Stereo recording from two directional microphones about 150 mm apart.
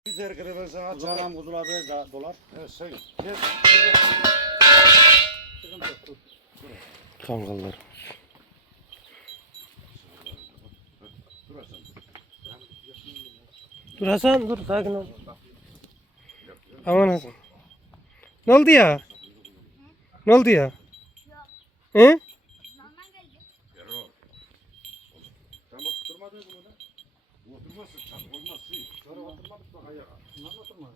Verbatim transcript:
Bir terkede ben sana açarım. Kuzular böyle dolar. Evet sen gel. Kangallar. Dur Hasan dur sakin ol. Aman Hasan. Ne oldu ya? Hı? Ne oldu ya? Yok. He? Yandan geldi. Yarın. Tamam oturmadı bunu da. Bu oturmazsa çak olmaz. Sonra oturmadık bak ayağa. Bundan oturmadı.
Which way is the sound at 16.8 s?
5° left (ahead or behind).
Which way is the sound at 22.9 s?
35° left (ahead or behind).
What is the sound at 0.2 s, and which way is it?
Speech, 65° right (ahead or behind).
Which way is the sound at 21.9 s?
20° left (ahead or behind).